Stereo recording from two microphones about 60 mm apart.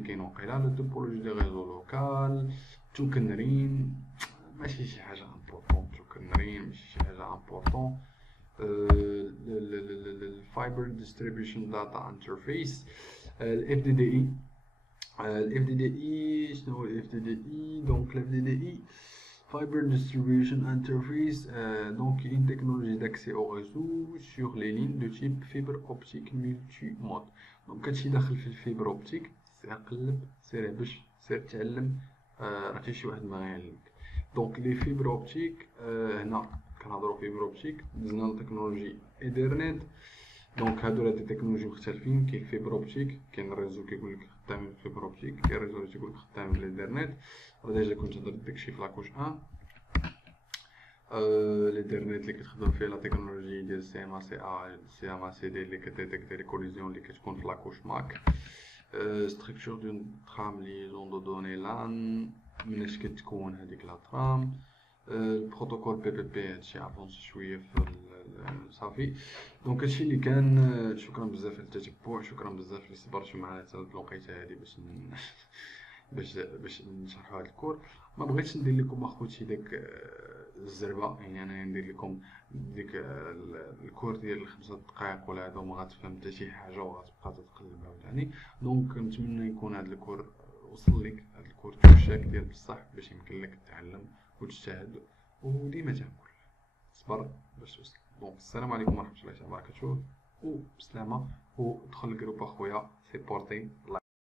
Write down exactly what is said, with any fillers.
كاين وقيلا لو توبولوجي دي ريزو لوكال توكنرين ماشي شي حاجه امبورطون توكنرين ماشي شي حاجه امبورطون الفايبر ديستريبيوشن داتا انترفيس الاف دي دي اي الاف دي دي اي شنو هو الاف دي دي اي دونك الاف دي دي اي Fiber Distribution Interface, euh, donc une technologie d'accès au réseau sur les lignes de type fibre optique multimode. Donc كتمشي داخل في الفيبر اوبتيك سير قلب سير باش سير تعلم راه شي واحد ما غيعلمك. دونك لي فيبر اوبتيك هنا كنهضروا فيبر اوبتيك دزنا لتكنولوجي ايثرنت. دونك هادو راه دي تكنولوجي مختلفين، كاين فيبر اوبتيك كاين الريزو كيقول لك خدام بالفيبر اوبتيك، كاين الريزو اللي تيقول لك خدام بالايثرنت. راه ديجا كنت هضرت داكشي في لاكوش واحد. الايثرنت اللي كتخدم فيه لا تكنولوجي ديال سي ام سي ا سي ام سي دي اللي كتديتيكتي لي كوليزيون اللي كتكون في لاكوش ماك. ستركتور دون ترام ليزون دو دوني لان مناش كتكون هذيك لا ترام. البروتوكول بي بي بي هادشي افونسي شويه في صافي. دونك هادشي اللي كان. شكرا بزاف على التتبع، شكرا بزاف اللي صبرتوا معايا حتى الوقيته هادي باش باش باش نشرحوا هاد الكور. ما بغيتش ندير لكم اخوتي داك الزربه، يعني انا ندير لكم ديك الكور ديال خمسة دقائق ولا هذا وما غتفهم حتى شي حاجه وغتبقى تتقلب عاوتاني. دونك نتمنى يكون هاد الكور وصل لك، هاد الكور توشاك ديال بصح باش يمكن لك تتعلم وتجتهد وديما تعمل صبر باش توصل. دونك السلام عليكم ورحمه الله وبركاته وبسلامه، ودخل الجروب اخويا سيبورتي.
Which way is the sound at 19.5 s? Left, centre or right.
Centre.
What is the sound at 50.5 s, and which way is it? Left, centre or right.
Clicking, centre.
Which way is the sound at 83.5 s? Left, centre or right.
Centre.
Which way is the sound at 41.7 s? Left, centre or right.
Centre.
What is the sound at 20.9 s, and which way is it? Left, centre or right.
Speech, centre.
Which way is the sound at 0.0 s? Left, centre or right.
Centre.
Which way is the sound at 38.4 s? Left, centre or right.
Centre.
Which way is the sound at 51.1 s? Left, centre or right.
Centre.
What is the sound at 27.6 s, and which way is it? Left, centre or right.
Speech, centre.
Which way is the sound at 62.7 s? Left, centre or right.
Centre.